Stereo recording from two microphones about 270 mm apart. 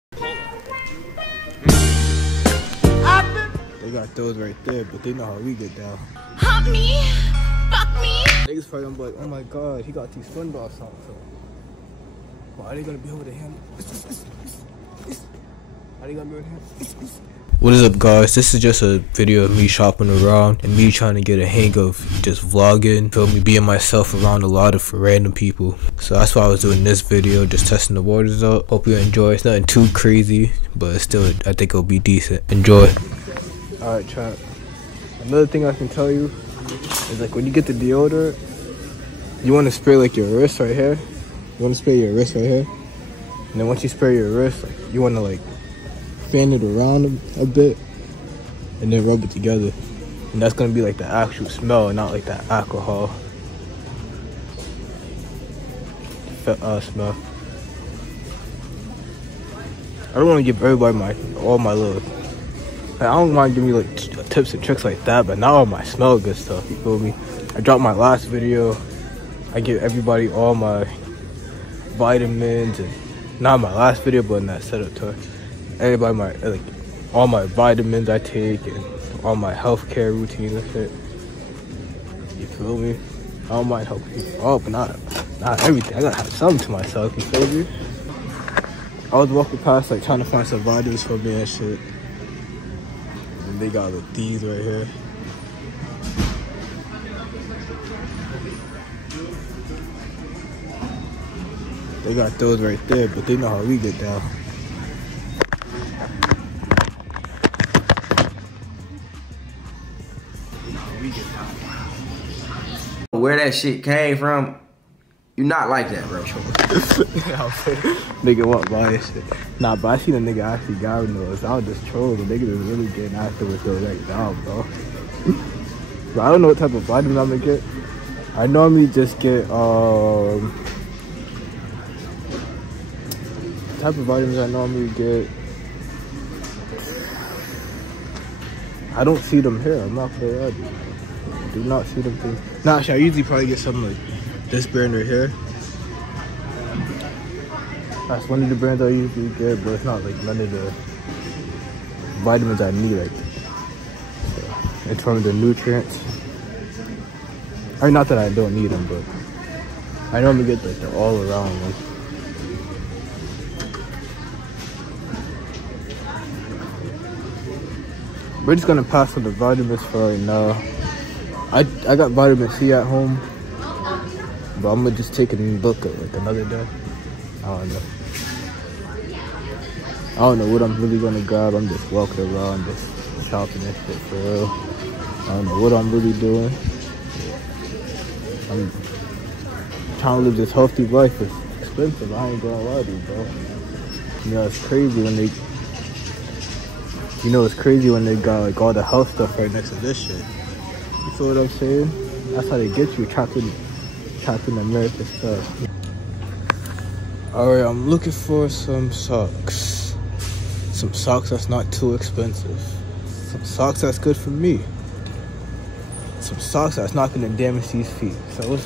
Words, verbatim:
They got those right there, but they know how we get down. Hump me, fuck me. Niggas for them, but oh my god, he got these fun balls on. So well, are they gonna be able to handle? Are they gonna be able to handle? What is up, guys? This is just a video of me shopping around and me trying to get a hang of just vlogging, feel me, being myself around a lot of random people. So that's why I was doing this video, just testing the waters out. Hope you enjoy. It's nothing too crazy, but still, I think it'll be decent. Enjoy. Alright, chat. Another thing I can tell you is like when you get the deodorant, you want to spray like your wrist right here. You want to spray your wrist right here. And then once you spray your wrist, like, you want to like fan it around a, a bit and then rub it together. And that's going to be like the actual smell and not like that alcohol uh, smell. I don't want to give everybody my all my little... I don't mind giving you like tips and tricks like that, but not all my smell good stuff, you feel me? I dropped my last video. I give everybody all my vitamins, and not my last video, but in that setup tour. Everybody my like all my vitamins I take and all my healthcare routines and shit. You feel me? I don't mind helping people out, but not not everything. I gotta have something to myself, you feel me? I was walking past like trying to find some vitamins for me and shit. And they got like these right here. They got those right there, but they know how we get down. Where that shit came from, you not like that, bro. Nigga want buy shit. Nah, but I seen a nigga actually got those. I was just trolling. The nigga was really getting after with those right now, bro. But I don't know what type of vitamin I'm gonna get. I normally just get um the type of vitamins I normally get. I don't see them here. I'm not gonna lie. I do not see them things. Nah, actually, I usually probably get something like this brand right here. That's one of the brands I usually get, but it's not like none of the vitamins I need. Like, so it's from the nutrients. I mean, not that I don't need them, but I normally get like the all around ones. We're just gonna pass on the vitamins for right now. I I got vitamin C at home, but I'm gonna just take a look at like another day. I don't know. I don't know what I'm really gonna grab. I'm just walking around, just shopping and shit for real. I don't know what I'm really doing. I'm trying to live this healthy life. It's expensive. I ain't gonna lie to you, bro. You know, it's crazy when they. You know, it's crazy when they got like all the health stuff right next to this shit. You feel what I'm saying? That's how they get you trapped in, trapped in American stuff. Alright, I'm looking for some socks. Some socks that's not too expensive. Some socks that's good for me. Some socks that's not gonna damage these feet. So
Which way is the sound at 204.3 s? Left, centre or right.
Centre.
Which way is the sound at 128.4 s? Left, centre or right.
Centre.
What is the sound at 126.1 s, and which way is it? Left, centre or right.
Speech, centre.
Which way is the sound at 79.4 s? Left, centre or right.
Centre.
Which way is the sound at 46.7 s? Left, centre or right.
Right.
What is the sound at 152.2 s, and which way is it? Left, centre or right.
Speech, centre.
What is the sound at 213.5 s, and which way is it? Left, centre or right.
Speech, centre.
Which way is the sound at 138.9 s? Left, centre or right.
Centre.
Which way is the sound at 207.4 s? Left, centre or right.
Centre.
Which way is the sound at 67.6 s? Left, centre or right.
Centre.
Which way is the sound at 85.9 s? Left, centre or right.
Centre.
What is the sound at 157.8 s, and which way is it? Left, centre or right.
Speech, centre.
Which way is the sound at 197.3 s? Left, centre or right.
Centre.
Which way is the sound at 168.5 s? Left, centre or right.
Centre.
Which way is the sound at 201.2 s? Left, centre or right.
Left.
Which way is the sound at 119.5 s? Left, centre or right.
Centre.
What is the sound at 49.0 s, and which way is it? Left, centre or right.
Speech, right.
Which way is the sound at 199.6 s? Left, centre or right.
Left.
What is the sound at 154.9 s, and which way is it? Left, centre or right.
Speech, centre.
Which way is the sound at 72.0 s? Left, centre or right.
Centre.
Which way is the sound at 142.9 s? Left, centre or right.
Left.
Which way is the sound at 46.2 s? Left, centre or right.
Centre.